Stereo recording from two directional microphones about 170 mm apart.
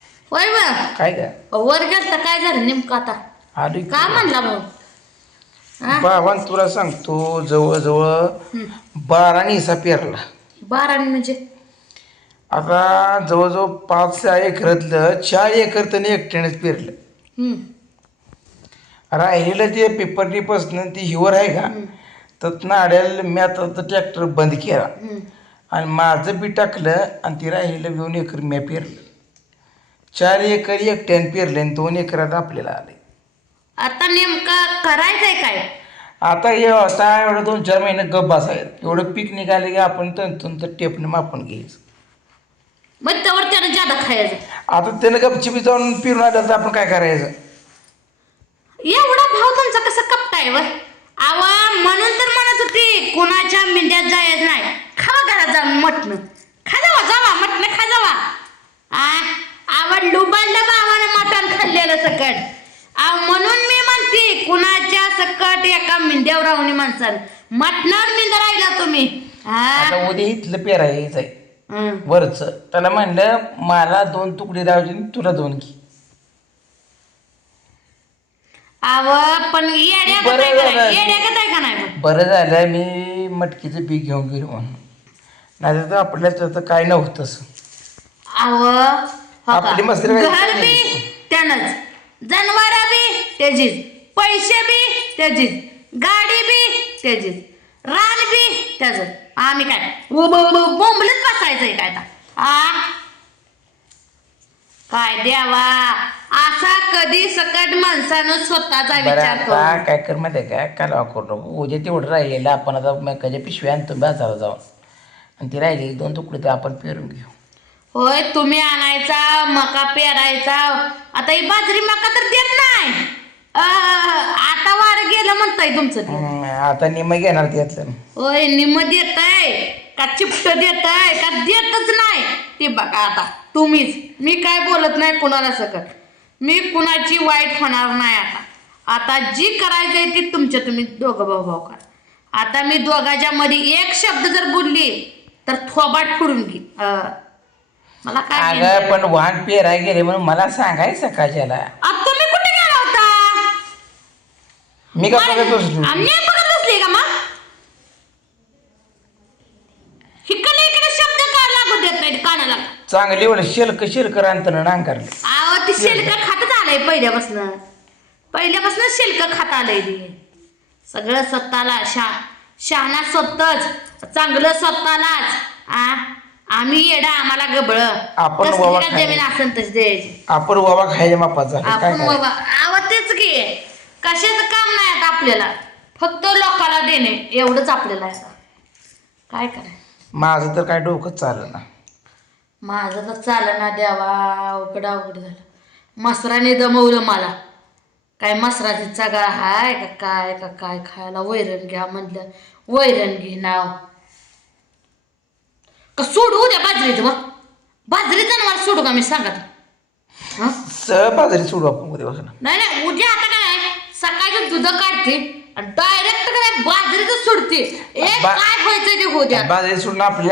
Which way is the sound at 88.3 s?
20° right (ahead or behind).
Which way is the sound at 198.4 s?
25° right (ahead or behind).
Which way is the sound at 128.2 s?
15° right (ahead or behind).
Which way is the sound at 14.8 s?
Centre (ahead or behind).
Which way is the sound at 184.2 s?
20° right (ahead or behind).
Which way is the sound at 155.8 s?
15° right (ahead or behind).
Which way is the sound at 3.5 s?
Centre (ahead or behind).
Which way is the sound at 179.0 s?
20° right (ahead or behind).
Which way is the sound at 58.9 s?
10° right (ahead or behind).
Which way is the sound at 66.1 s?
10° right (ahead or behind).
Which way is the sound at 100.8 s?
15° right (ahead or behind).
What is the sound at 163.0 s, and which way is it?
A man's voice, centre (ahead or behind).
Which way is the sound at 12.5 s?
30° left (ahead or behind).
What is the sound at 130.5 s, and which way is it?
A woman's voice, 15° right (ahead or behind).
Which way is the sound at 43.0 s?
15° right (ahead or behind).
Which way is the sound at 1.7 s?
25° right (ahead or behind).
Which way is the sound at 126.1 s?
15° left (ahead or behind).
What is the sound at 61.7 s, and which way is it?
A woman's voice, 15° right (ahead or behind).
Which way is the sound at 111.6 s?
Centre (ahead or behind).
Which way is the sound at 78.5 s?
15° right (ahead or behind).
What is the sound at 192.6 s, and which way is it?
A woman's voice, 25° right (ahead or behind).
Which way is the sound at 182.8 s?
30° right (ahead or behind).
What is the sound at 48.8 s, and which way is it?
A woman's voice, 15° right (ahead or behind).